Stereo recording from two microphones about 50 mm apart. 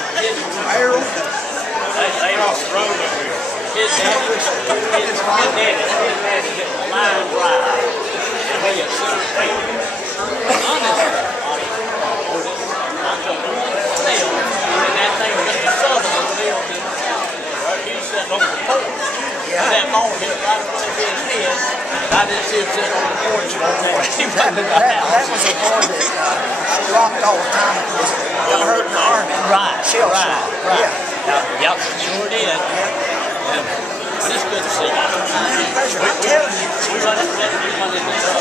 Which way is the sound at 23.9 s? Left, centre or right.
Centre.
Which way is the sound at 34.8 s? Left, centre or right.
Centre.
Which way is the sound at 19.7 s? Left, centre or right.
Centre.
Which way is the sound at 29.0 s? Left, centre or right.
Right.